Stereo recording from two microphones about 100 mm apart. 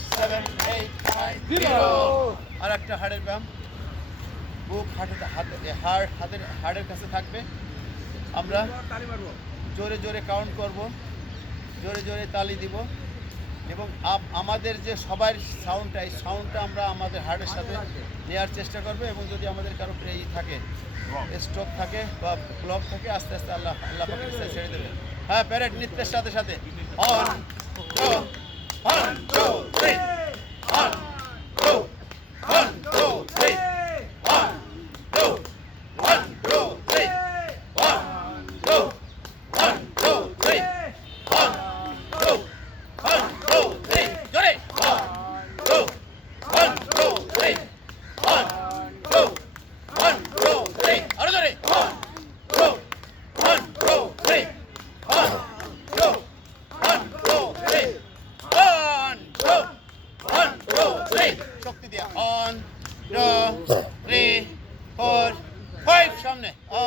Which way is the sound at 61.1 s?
15° right (ahead or behind).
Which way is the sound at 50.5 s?
15° right (ahead or behind).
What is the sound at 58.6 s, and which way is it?
Chop, 15° right (ahead or behind).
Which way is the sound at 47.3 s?
50° right (ahead or behind).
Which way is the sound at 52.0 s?
10° right (ahead or behind).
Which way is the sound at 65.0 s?
15° right (ahead or behind).